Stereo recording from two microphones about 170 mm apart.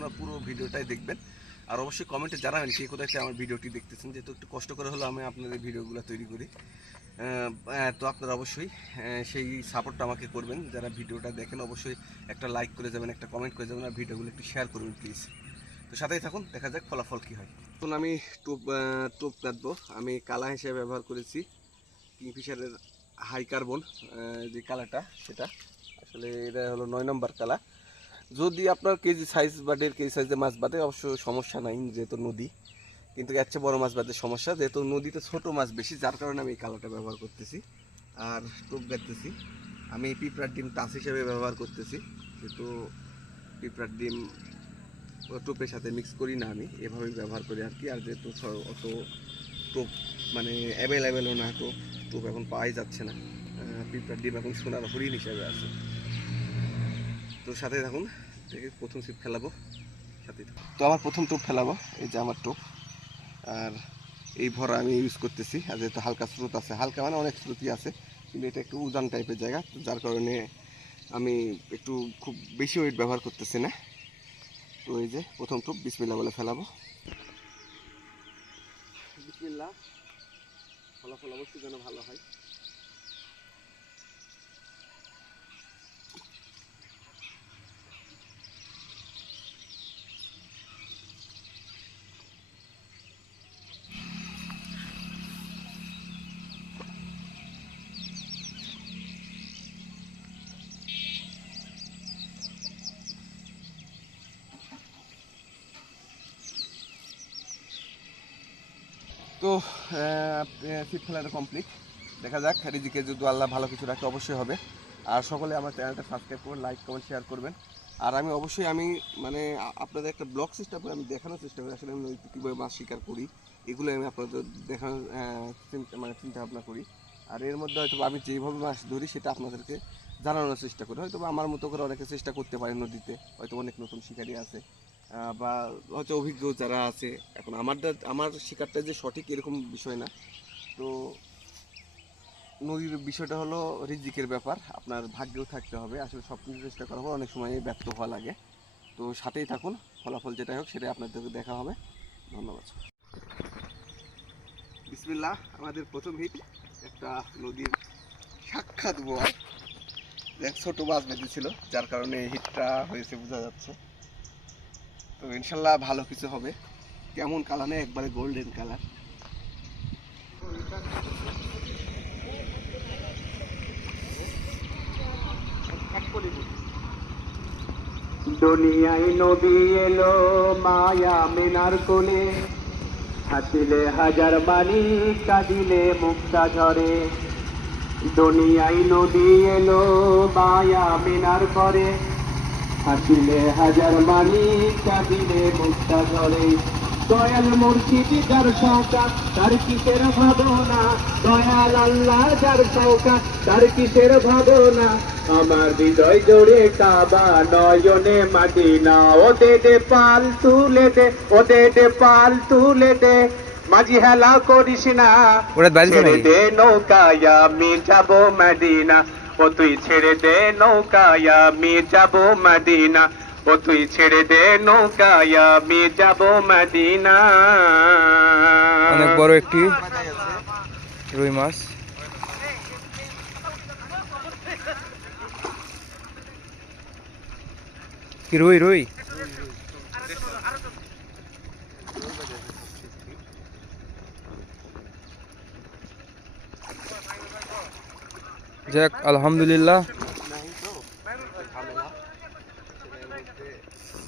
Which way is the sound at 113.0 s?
30° right (ahead or behind).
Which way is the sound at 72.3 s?
10° left (ahead or behind).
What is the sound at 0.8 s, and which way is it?
Speech, 5° left (ahead or behind).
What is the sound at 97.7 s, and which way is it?
Music, 70° right (ahead or behind).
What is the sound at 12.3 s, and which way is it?
Speech, centre (ahead or behind).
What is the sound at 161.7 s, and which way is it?
Speech, 15° right (ahead or behind).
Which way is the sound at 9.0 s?
Centre (ahead or behind).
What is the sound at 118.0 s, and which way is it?
Speech, 30° right (ahead or behind).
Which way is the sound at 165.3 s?
15° right (ahead or behind).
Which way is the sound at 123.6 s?
15° right (ahead or behind).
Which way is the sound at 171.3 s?
30° left (ahead or behind).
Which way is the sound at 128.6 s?
30° right (ahead or behind).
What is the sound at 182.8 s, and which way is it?
Speech, 25° left (ahead or behind).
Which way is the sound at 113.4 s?
15° right (ahead or behind).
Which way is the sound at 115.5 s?
15° right (ahead or behind).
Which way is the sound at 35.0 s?
20° right (ahead or behind).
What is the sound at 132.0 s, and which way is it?
Speech, 35° right (ahead or behind).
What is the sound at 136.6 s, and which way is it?
Speech, 45° right (ahead or behind).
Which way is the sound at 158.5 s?
15° right (ahead or behind).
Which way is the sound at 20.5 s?
15° right (ahead or behind).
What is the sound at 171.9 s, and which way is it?
Vehicle, 45° left (ahead or behind).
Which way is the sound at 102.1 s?
45° right (ahead or behind).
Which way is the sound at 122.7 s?
35° right (ahead or behind).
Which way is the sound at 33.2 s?
35° right (ahead or behind).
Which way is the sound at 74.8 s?
25° right (ahead or behind).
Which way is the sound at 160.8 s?
25° right (ahead or behind).